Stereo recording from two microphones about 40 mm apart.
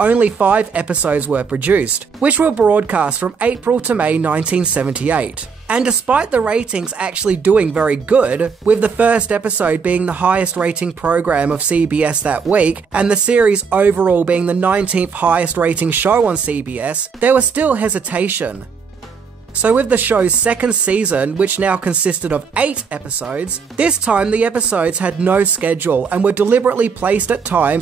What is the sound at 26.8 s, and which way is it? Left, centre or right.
Speech, right.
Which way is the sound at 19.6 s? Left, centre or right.
Right.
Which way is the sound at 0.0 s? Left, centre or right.
Right.